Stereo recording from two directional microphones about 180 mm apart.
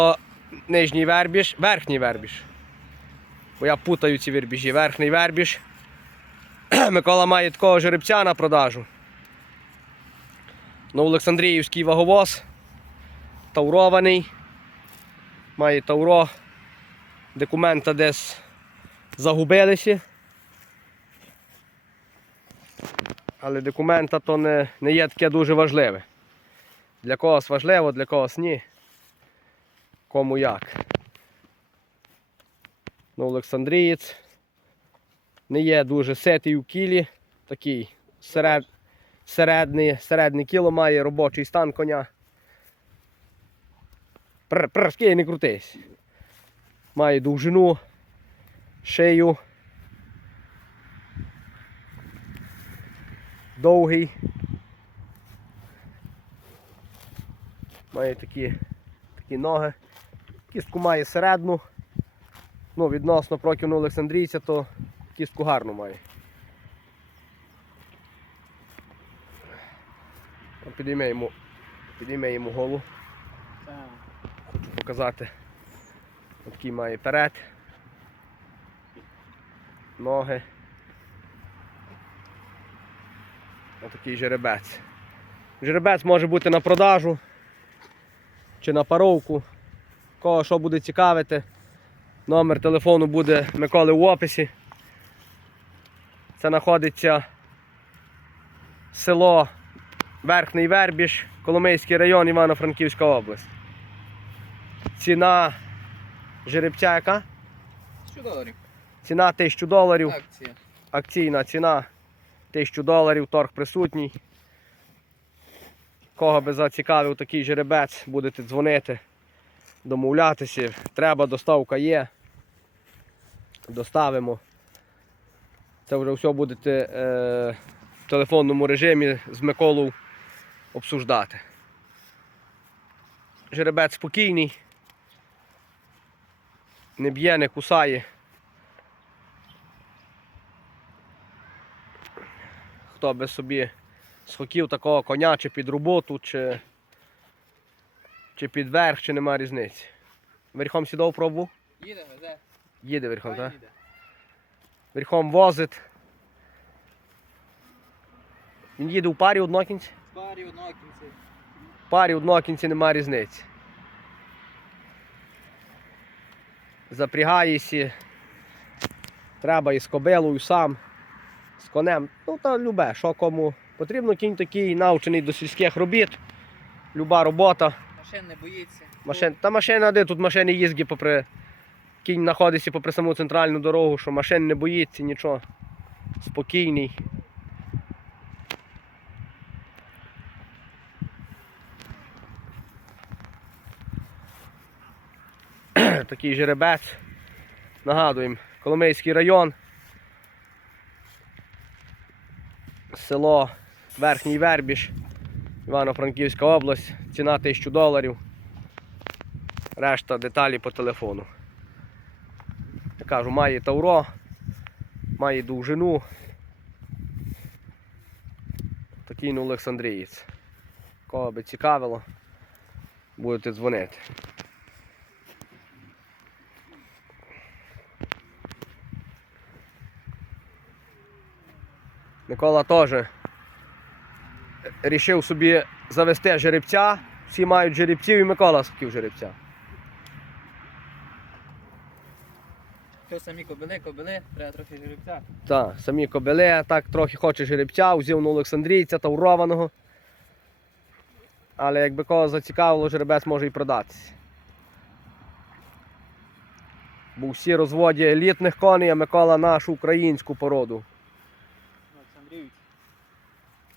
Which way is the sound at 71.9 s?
20° left (ahead or behind).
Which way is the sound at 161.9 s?
15° left (ahead or behind).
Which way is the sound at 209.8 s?
5° left (ahead or behind).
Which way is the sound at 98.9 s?
10° left (ahead or behind).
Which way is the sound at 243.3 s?
90° left.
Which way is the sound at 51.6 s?
90° left.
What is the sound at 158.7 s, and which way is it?
Speech, 15° left (ahead or behind).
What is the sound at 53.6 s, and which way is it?
Speech, 15° left (ahead or behind).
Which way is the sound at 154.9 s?
15° left (ahead or behind).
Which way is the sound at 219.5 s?
15° left (ahead or behind).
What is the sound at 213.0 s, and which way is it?
Speech, 15° left (ahead or behind).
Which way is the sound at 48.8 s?
20° left (ahead or behind).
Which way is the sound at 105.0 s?
10° left (ahead or behind).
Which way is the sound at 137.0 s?
10° left (ahead or behind).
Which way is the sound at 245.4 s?
25° left (ahead or behind).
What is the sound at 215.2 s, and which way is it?
Speech, 15° left (ahead or behind).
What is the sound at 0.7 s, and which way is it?
Speech, 10° left (ahead or behind).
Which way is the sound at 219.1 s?
15° left (ahead or behind).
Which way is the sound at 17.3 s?
5° left (ahead or behind).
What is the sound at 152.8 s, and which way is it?
Speech, 15° left (ahead or behind).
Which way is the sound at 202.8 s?
15° left (ahead or behind).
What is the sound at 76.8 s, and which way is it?
Speech, 10° left (ahead or behind).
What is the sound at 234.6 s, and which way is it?
A man's voice, 15° left (ahead or behind).